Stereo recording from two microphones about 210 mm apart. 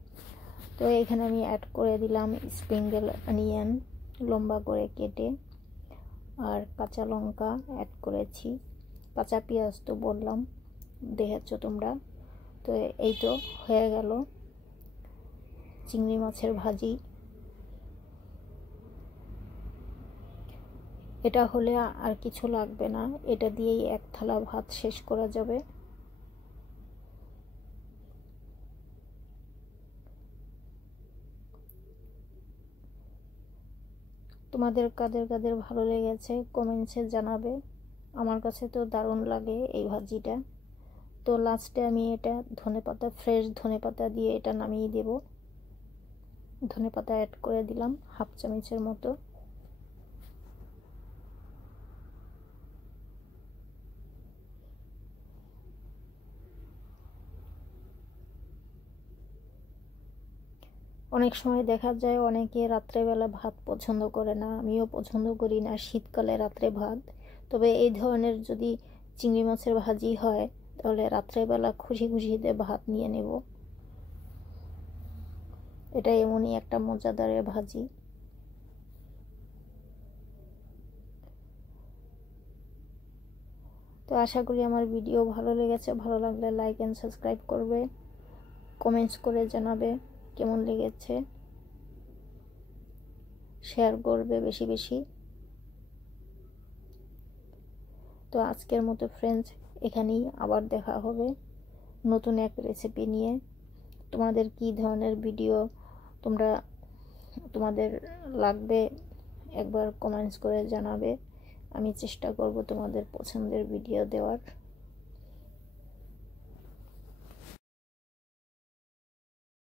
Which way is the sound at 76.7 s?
45° left (ahead or behind).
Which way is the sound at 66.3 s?
55° left (ahead or behind).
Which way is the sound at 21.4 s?
55° left (ahead or behind).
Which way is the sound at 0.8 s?
45° left (ahead or behind).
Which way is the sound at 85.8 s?
35° left (ahead or behind).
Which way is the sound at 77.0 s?
60° left (ahead or behind).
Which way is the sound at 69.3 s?
60° left (ahead or behind).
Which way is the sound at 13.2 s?
45° left (ahead or behind).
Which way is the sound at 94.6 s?
40° left (ahead or behind).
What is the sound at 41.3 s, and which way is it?
A woman's voice, 50° left (ahead or behind).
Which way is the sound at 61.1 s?
60° left (ahead or behind).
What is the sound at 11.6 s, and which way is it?
A woman's voice, 50° left (ahead or behind).